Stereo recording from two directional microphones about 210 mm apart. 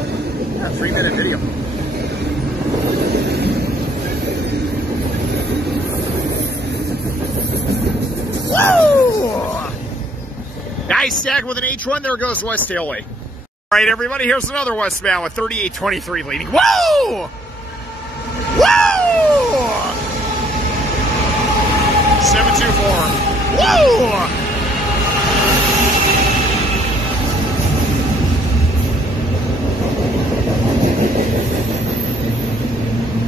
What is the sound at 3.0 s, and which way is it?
Vehicle, 50° right (ahead or behind).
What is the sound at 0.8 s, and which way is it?
Speech, 15° left (ahead or behind).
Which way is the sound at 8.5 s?
10° left (ahead or behind).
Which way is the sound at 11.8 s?
5° left (ahead or behind).